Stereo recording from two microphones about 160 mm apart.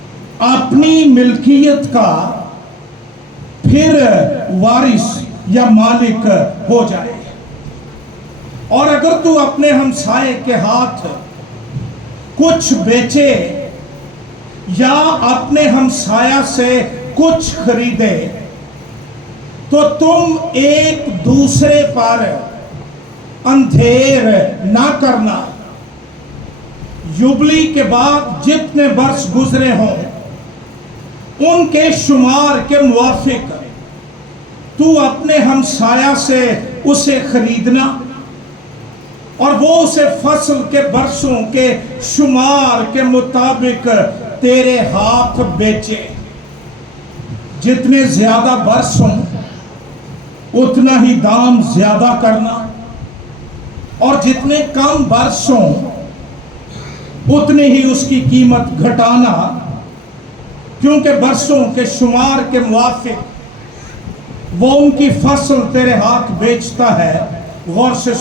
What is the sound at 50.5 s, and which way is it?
A man's voice, 65° right (ahead or behind).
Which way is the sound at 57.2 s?
65° right (ahead or behind).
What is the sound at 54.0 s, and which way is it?
A man's voice, 60° right (ahead or behind).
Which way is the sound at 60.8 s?
60° right (ahead or behind).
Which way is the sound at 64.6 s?
60° right (ahead or behind).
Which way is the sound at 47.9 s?
60° right (ahead or behind).